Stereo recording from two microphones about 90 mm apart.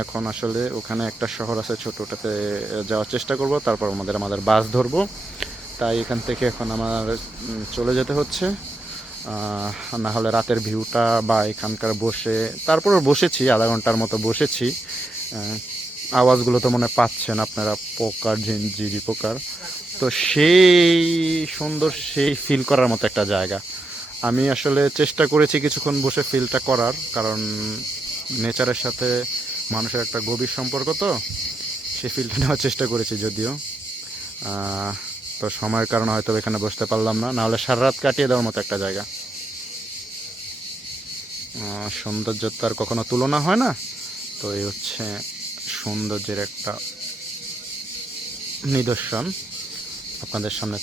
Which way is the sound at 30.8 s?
15° right (ahead or behind).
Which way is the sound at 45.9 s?
15° right (ahead or behind).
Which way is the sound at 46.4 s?
30° right (ahead or behind).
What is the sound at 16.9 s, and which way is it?
Speech, 10° left (ahead or behind).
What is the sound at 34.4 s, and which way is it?
Speech, 20° right (ahead or behind).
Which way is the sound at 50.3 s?
10° right (ahead or behind).